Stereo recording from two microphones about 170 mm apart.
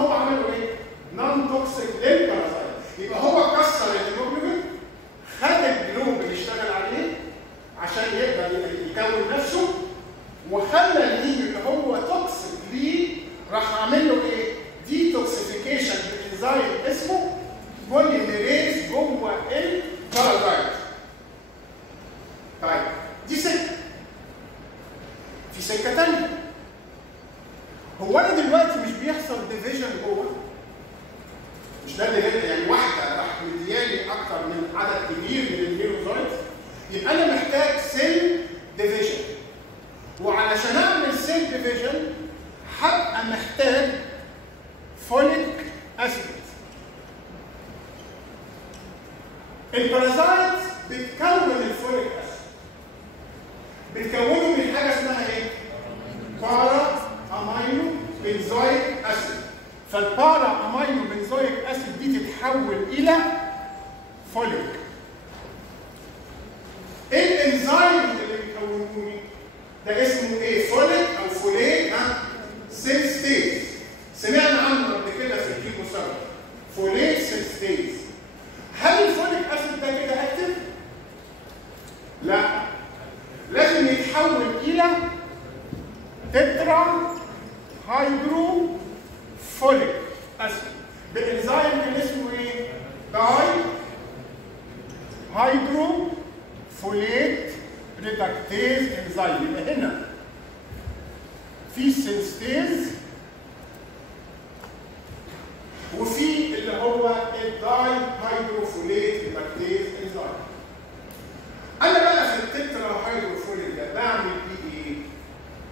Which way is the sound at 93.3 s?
Centre (ahead or behind).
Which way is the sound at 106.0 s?
20° right (ahead or behind).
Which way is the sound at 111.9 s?
Centre (ahead or behind).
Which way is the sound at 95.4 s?
Centre (ahead or behind).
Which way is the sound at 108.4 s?
Centre (ahead or behind).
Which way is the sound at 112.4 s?
20° right (ahead or behind).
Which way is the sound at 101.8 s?
Centre (ahead or behind).